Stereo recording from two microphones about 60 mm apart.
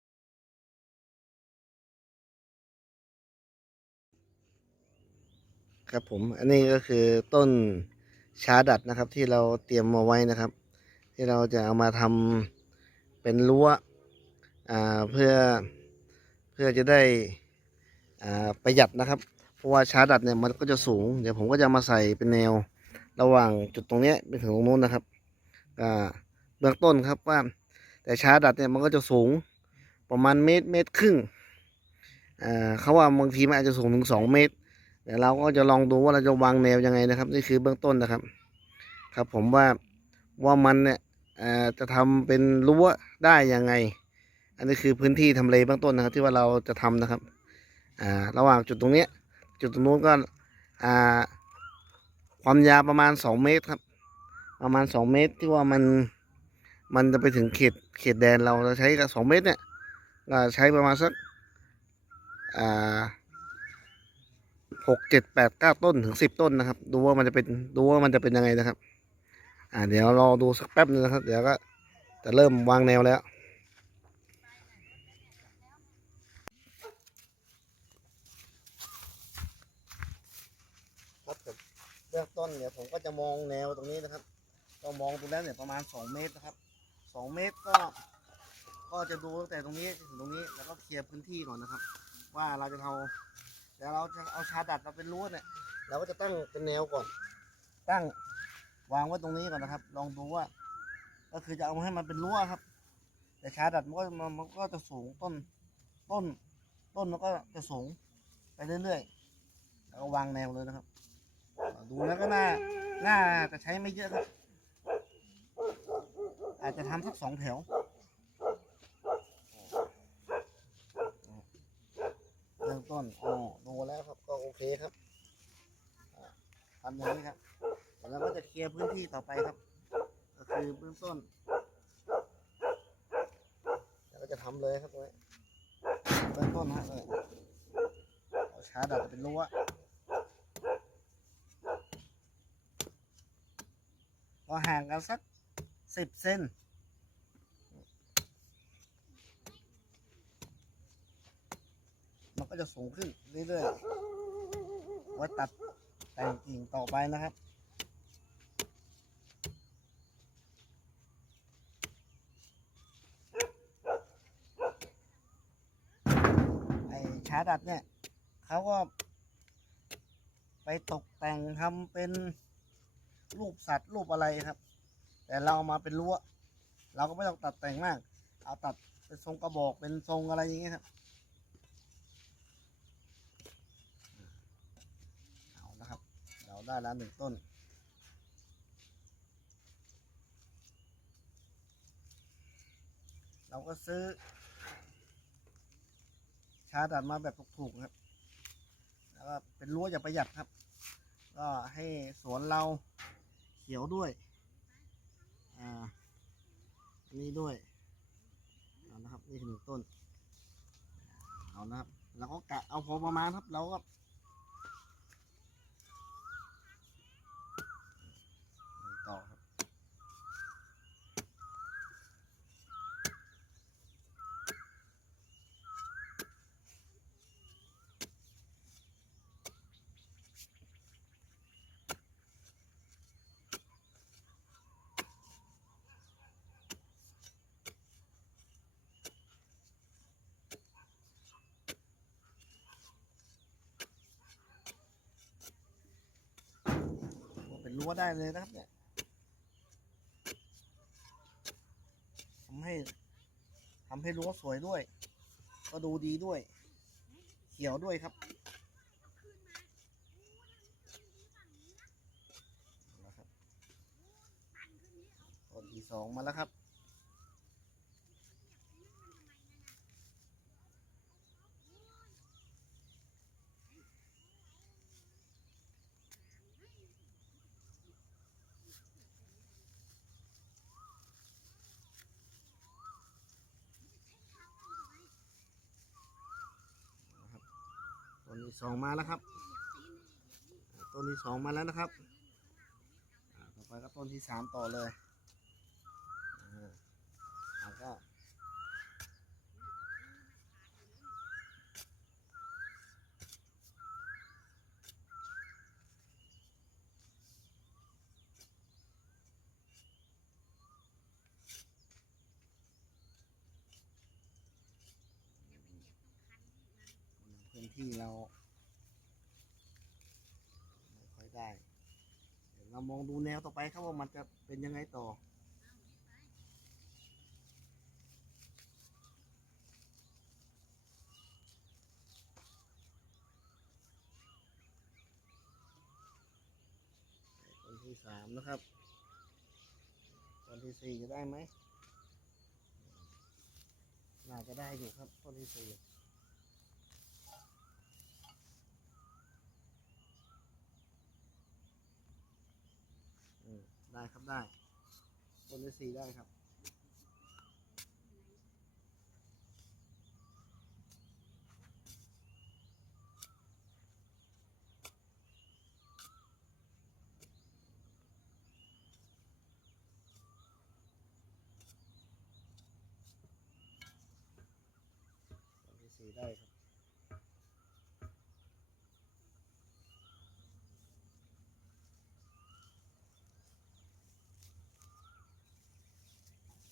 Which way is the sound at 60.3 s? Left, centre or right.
Centre.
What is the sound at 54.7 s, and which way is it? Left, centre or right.
Speech, centre.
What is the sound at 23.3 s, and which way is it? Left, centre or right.
Speech, centre.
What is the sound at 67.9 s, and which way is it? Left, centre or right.
Speech, centre.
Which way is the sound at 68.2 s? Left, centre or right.
Centre.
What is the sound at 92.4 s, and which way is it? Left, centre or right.
Speech, left.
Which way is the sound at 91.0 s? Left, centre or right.
Left.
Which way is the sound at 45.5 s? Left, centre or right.
Centre.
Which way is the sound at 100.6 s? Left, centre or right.
Centre.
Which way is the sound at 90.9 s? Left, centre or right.
Left.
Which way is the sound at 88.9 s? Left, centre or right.
Left.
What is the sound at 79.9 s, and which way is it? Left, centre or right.
Walk, centre.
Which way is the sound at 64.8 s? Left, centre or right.
Centre.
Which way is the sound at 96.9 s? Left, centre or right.
Centre.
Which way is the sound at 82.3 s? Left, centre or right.
Centre.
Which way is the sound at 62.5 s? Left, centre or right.
Centre.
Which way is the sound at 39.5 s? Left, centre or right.
Centre.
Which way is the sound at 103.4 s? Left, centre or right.
Left.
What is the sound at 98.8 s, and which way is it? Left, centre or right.
Speech, left.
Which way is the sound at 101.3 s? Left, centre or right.
Left.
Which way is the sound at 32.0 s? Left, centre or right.
Centre.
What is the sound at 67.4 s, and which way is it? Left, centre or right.
Speech, left.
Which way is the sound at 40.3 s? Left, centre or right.
Centre.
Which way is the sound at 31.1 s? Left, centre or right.
Centre.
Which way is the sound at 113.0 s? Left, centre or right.
Left.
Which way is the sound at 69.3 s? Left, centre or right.
Centre.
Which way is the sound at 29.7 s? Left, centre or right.
Centre.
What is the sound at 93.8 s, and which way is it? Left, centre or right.
Speech, left.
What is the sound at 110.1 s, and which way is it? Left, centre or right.
Speech, left.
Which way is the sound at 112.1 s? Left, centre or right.
Left.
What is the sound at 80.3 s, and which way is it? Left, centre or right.
Pig, centre.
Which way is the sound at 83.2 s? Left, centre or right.
Left.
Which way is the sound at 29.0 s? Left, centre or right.
Left.